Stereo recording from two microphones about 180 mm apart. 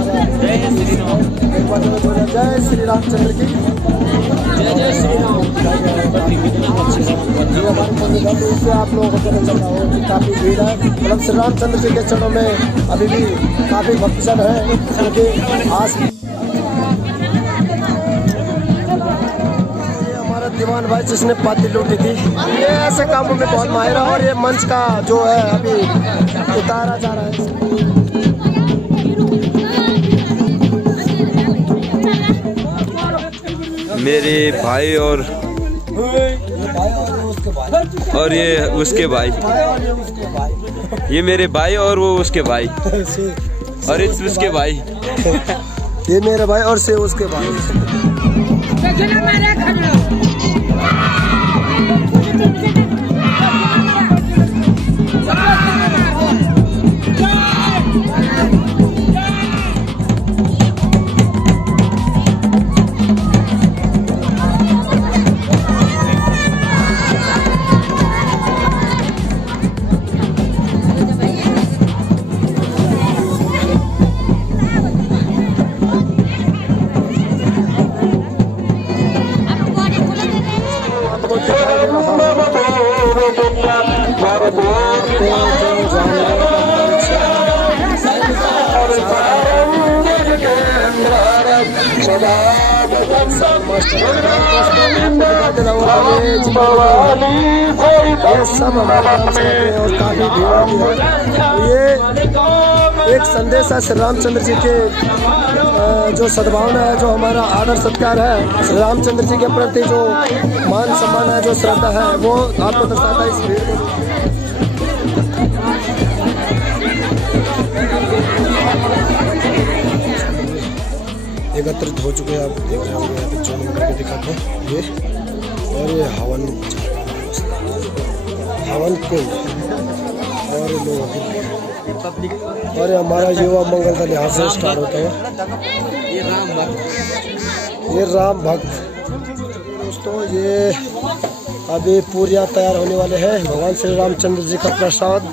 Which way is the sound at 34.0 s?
Centre (ahead or behind).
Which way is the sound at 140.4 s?
5° right (ahead or behind).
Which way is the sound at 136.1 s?
60° right (ahead or behind).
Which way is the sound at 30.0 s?
Centre (ahead or behind).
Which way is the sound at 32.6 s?
Centre (ahead or behind).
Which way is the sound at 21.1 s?
5° right (ahead or behind).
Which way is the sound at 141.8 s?
Centre (ahead or behind).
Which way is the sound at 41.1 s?
5° right (ahead or behind).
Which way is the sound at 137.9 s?
5° right (ahead or behind).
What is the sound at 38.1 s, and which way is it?
Speech, 5° right (ahead or behind).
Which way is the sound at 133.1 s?
20° right (ahead or behind).